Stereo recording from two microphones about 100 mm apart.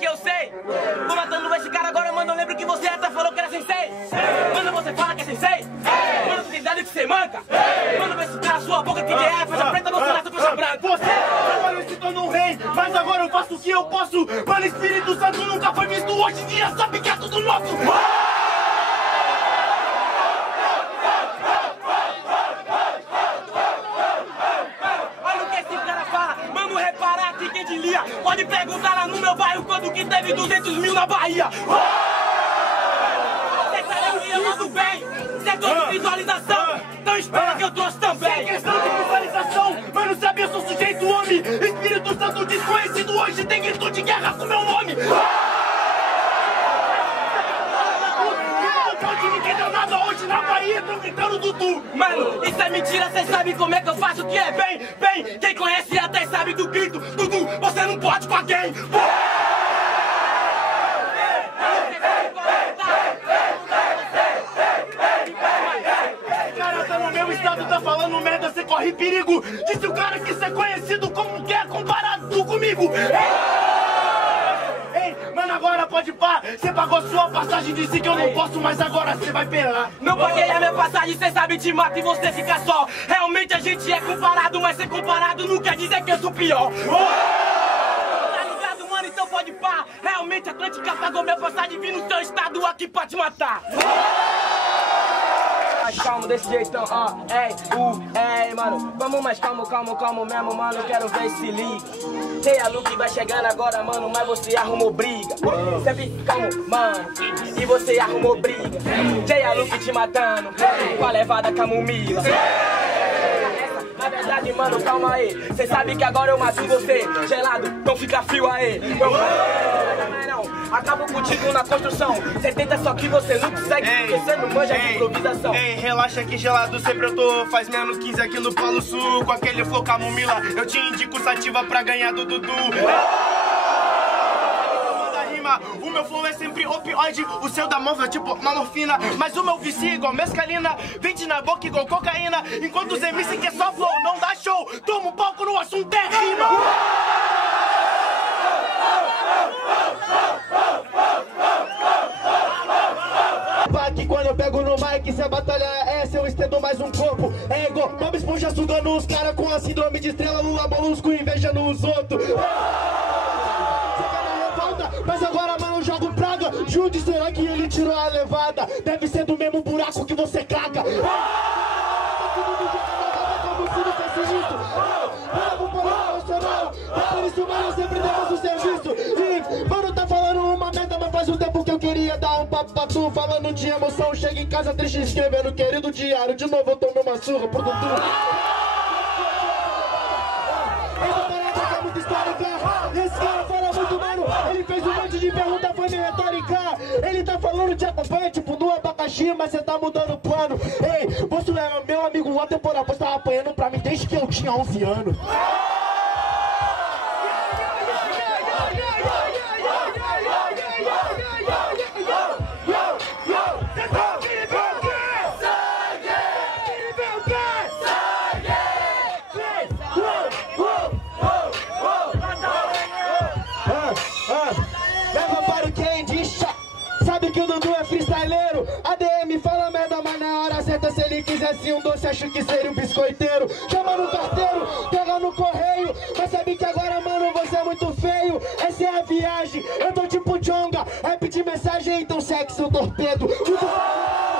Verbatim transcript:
Que eu sei, vou matando esse cara agora, mano. Eu lembro que você até falou que era sensei. Mano, você fala que é sensei. Mano, você tem idade que você manca. Mano, vê se cala sua boca que é faixa preta, não sou nessa faixa branca. Você, mano, se tornou um rei, mas agora eu faço o que eu posso. Mano, Espírito Santo nunca foi visto, hoje em dia sabe que é tudo nosso. Pode perguntar lá no meu bairro quando que teve duzentos mil na Bahia. Cê sabe que eu mando bem, setor de visualização, então espera que eu trouxe também. Sem questão de visualização, mano, sabe, eu sou sujeito homem. Espírito Santo desconhecido hoje tem grito de guerra com meu nome. Ninguém deu nada hoje na Bahia, tão gritando Dudu. Mano, isso é mentira, cê sabe como é que eu faço o que é bem, bem. Quem conhece até sabe do grito, Dudu, você não pode com alguém. O cara tá no meu estado, tá falando merda, cê corre perigo. Disse o cara que cê é conhecido como que é comparado comigo. Mano, agora pode pá, cê pagou sua passagem, disse que eu não posso, mas agora cê vai pelar. Não paguei a minha passagem, cê sabe te mata e você fica só. Realmente a gente é comparado, mas ser comparado não quer dizer que eu sou pior. Tá ligado, mano? Então pode pá. Realmente a Atlântica pagou minha passagem, vim no seu estado aqui pra te matar. Mais calmo desse jeitão, ó, ei, uh, ei, mano. Vamos mais calmo, calmo, calmo mesmo, mano. Eu quero ver se liga. Sei a Luke vai chegando agora, mano, mas você arrumou briga. Sempre calmo, mano, e você arrumou briga. Sei a Luke te matando, com a levada camomila. Na verdade, mano, calma aí. Cê sabe que agora eu mato você. Gelado, então fica frio aí. Eu... Acabo contigo na construção. Cê tenta, só que você não consegue. Ei, porque cê não manja ei, de improvisação. Ei, relaxa que gelado sempre eu tô. Faz menos quinze aqui no Polo Sul. Com aquele flow camomila, eu te indico sativa pra ganhar do Dudu. O meu flow é sempre opioide, o seu da móvel é tipo uma morfina. Mas o meu vicia é igual mescalina, vende na boca igual cocaína. Enquanto os M C que é só flow, não dá show. Toma um palco no assunto é rima. Que quando eu pego no mic, se a batalha é essa, eu estendo mais um corpo. É igual Bob Esponja sugando os caras com a síndrome de estrela, Lula molusco invejando os outros. Mas agora, mano, eu jogo praga. Jude, será que ele tirou a levada? Deve ser do mesmo buraco que você caga. Por isso, mano, sempre demos o serviço. E, mano, tá falando uma merda, mas faz um tempo que eu queria dar um papo pra tu. Falando de emoção, chega em casa triste escrevendo querido diário. De novo eu tomei uma surra pro Dudu. Essa parada é muito histórica. Esse cara fala muito, mano. Ele fez um monte de pergunta, foi meio retórica. Ele tá falando de acompanha, tipo no abacaxi, mas cê tá mudando o plano. Ei, você é meu amigo, uma temporada você tava apanhando pra mim desde que eu tinha onze anos. Sabe que o Dudu é freestyleiro. A D M fala merda, mas na hora certa, se ele quisesse um doce, acho que seria um biscoiteiro. Chama no carteiro, pega no correio. Mas sabe que agora, mano, você é muito feio. Essa é a viagem, eu tô tipo Jonga. Rap de mensagem, então sexo, torpedo.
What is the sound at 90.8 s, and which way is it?
Speech, 5° right (ahead or behind).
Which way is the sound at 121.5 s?
Centre (ahead or behind).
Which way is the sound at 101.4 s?
30° right (ahead or behind).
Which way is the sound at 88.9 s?
5° left (ahead or behind).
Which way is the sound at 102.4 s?
5° right (ahead or behind).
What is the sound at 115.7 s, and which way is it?
Music, 5° right (ahead or behind).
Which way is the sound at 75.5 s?
Centre (ahead or behind).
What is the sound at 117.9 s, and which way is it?
A man's voice, 10° right (ahead or behind).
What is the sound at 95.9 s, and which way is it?
Speech, 15° right (ahead or behind).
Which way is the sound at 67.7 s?
Centre (ahead or behind).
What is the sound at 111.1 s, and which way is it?
Music, centre (ahead or behind).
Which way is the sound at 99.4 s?
20° right (ahead or behind).